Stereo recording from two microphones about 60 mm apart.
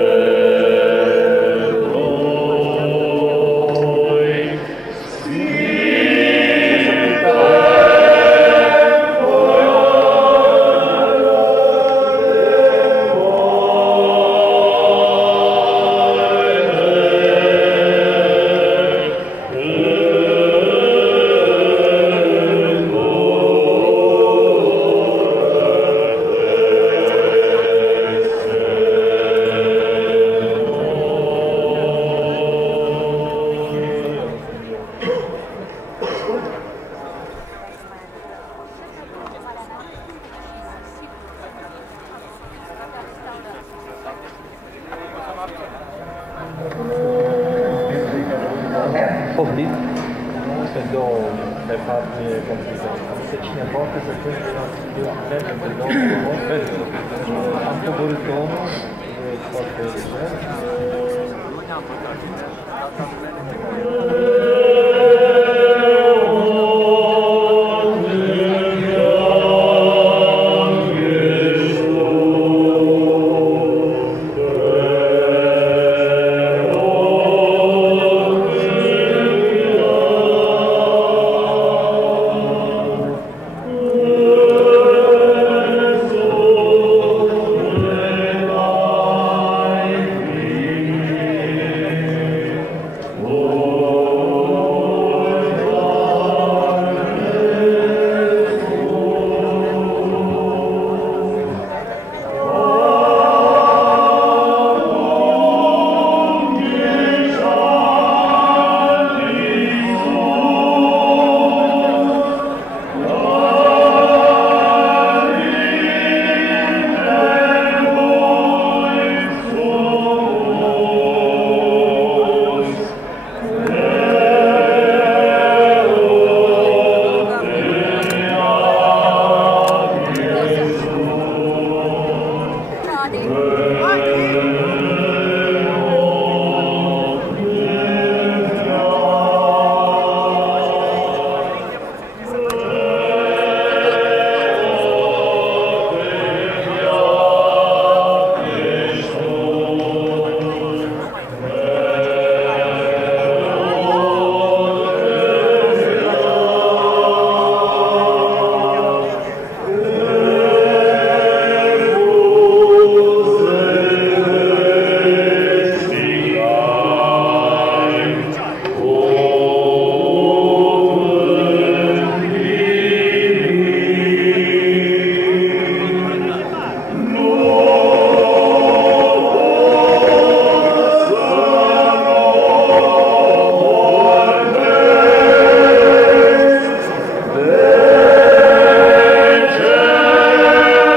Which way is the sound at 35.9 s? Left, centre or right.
Right.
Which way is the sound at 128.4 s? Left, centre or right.
Right.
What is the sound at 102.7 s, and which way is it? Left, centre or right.
Music, right.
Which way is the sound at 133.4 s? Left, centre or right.
Right.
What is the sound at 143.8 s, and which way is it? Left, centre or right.
Choir, right.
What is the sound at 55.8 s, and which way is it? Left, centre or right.
Speech, right.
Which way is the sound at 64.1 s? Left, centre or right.
Right.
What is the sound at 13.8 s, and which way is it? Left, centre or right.
Music, right.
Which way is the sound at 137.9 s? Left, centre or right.
Right.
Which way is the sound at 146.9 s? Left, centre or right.
Centre.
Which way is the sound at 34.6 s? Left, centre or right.
Right.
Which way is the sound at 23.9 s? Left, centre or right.
Right.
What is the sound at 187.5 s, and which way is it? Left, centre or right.
Choir, right.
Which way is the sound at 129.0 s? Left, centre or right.
Right.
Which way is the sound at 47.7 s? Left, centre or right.
Right.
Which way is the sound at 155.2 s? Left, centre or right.
Right.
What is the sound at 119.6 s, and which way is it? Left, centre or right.
Chant, right.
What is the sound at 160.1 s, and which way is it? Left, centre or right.
Music, right.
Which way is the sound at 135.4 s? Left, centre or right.
Right.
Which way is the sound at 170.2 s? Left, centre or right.
Right.